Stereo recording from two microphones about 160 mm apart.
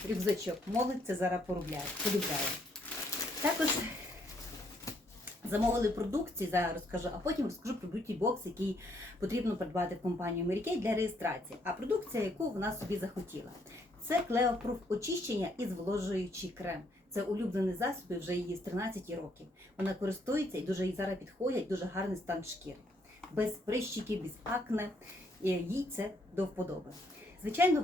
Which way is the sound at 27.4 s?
10° right (ahead or behind).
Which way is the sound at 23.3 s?
15° right (ahead or behind).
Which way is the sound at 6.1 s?
15° right (ahead or behind).